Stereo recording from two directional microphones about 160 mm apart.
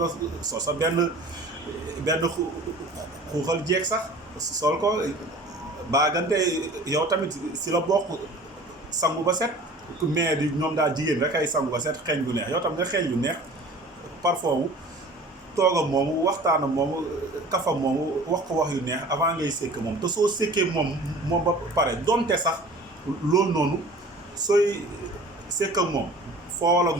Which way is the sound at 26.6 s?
25° right (ahead or behind).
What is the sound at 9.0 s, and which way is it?
A man's voice, 25° right (ahead or behind).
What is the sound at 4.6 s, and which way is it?
A man's voice, 20° right (ahead or behind).